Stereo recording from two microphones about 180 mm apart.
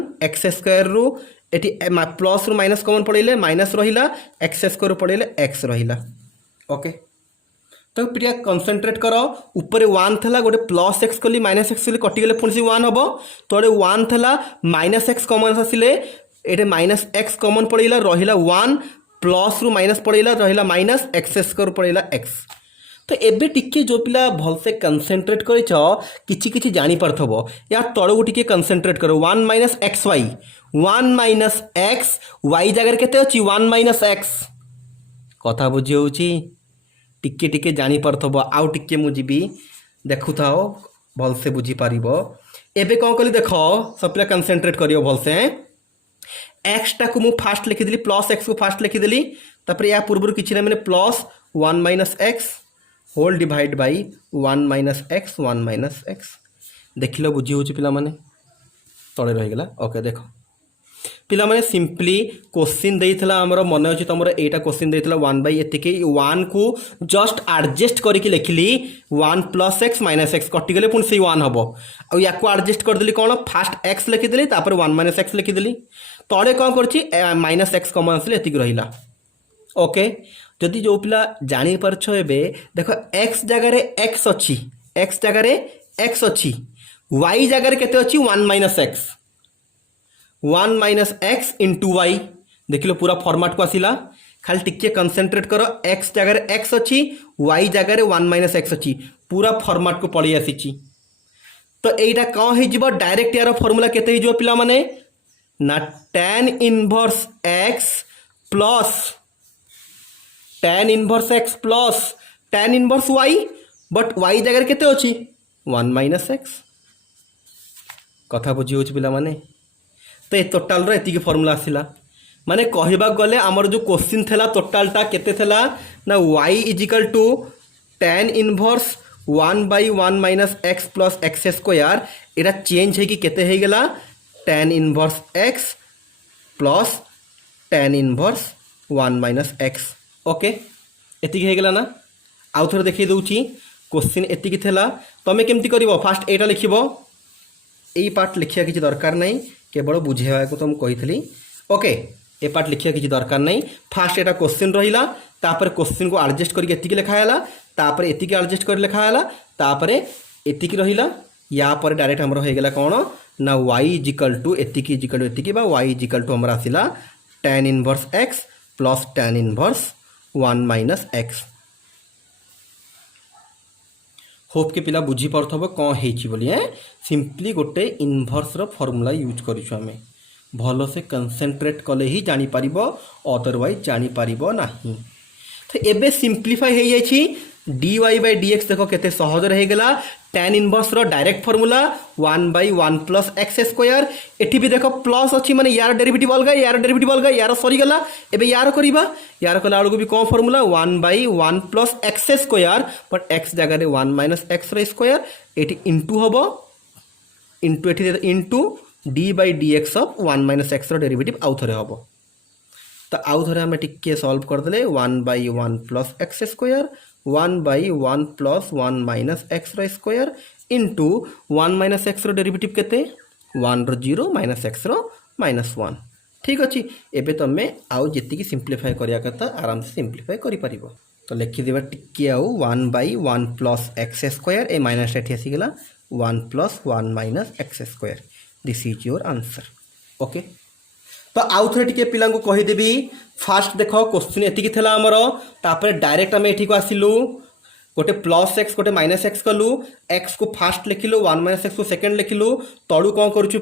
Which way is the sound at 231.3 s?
30° left (ahead or behind).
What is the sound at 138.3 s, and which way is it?
Speech, 50° left (ahead or behind).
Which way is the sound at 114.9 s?
25° left (ahead or behind).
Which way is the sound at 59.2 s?
30° left (ahead or behind).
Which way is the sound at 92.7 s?
35° left (ahead or behind).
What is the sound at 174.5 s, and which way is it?
Speech, 35° left (ahead or behind).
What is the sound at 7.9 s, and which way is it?
Speech, 30° left (ahead or behind).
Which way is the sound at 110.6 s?
35° left (ahead or behind).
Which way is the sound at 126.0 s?
55° left (ahead or behind).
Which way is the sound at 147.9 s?
50° left (ahead or behind).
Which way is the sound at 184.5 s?
35° left (ahead or behind).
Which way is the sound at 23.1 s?
35° left (ahead or behind).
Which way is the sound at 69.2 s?
45° left (ahead or behind).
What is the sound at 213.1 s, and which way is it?
Speech, 45° left (ahead or behind).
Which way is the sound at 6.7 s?
30° left (ahead or behind).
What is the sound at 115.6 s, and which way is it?
A man's voice, 40° left (ahead or behind).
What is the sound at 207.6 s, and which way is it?
Speech, 50° left (ahead or behind).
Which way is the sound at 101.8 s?
45° left (ahead or behind).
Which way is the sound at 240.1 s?
35° left (ahead or behind).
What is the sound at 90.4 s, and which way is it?
Speech, 45° left (ahead or behind).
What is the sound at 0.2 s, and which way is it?
Speech, 45° left (ahead or behind).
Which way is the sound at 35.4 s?
30° left (ahead or behind).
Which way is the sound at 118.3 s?
40° left (ahead or behind).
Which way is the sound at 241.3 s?
20° left (ahead or behind).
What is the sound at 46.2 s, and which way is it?
Speech, 45° left (ahead or behind).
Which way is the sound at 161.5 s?
40° left (ahead or behind).